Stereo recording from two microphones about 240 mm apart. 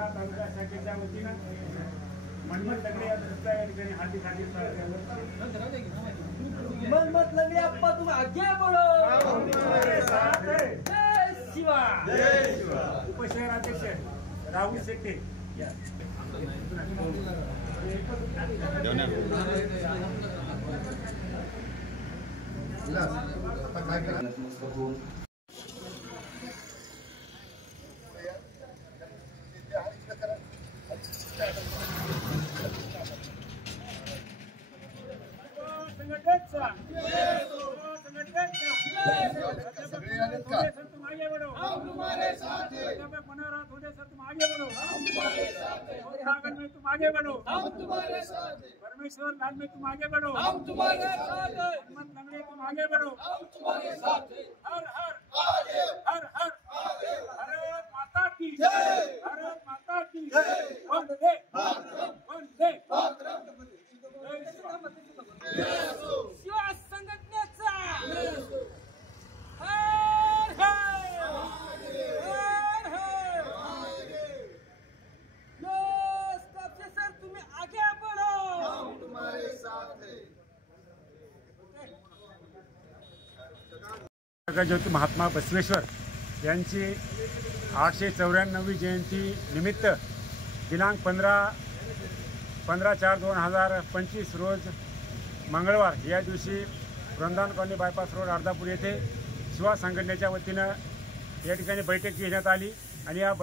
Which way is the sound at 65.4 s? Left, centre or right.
Centre.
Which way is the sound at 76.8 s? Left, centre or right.
Centre.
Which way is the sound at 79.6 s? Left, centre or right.
Centre.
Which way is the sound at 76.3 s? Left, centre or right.
Right.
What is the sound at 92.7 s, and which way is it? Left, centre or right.
Speech, centre.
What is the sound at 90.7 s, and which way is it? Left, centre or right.
Speech, centre.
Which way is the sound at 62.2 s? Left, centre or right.
Centre.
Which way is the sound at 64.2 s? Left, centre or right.
Centre.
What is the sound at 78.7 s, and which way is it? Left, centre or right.
Chatter, centre.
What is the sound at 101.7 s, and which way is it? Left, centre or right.
Speech, centre.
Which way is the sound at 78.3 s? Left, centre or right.
Right.